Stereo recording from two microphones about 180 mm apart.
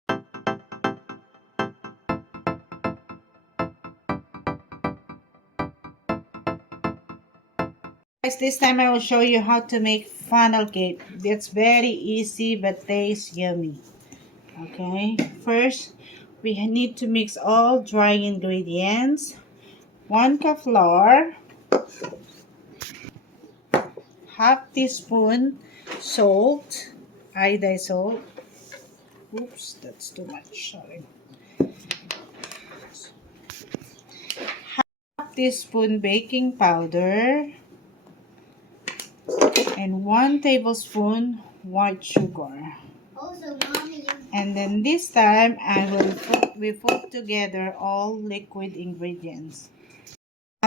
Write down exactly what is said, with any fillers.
Guys, this time I will show you how to make funnel cake. It's very easy but tastes yummy. Okay, first we need to mix all dry ingredients. One cup flour, half teaspoon salt, iodized salt. Oops, that's too much, sorry. Half teaspoon baking powder, and one tablespoon white sugar. Also, Mommy, and then this time I will put, we put together all liquid ingredients.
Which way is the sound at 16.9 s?
40° left (ahead or behind).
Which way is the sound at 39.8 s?
55° left (ahead or behind).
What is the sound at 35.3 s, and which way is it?
Speech, 55° left (ahead or behind).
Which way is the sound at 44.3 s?
55° left (ahead or behind).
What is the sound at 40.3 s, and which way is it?
Speech, 50° left (ahead or behind).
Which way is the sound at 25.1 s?
60° left (ahead or behind).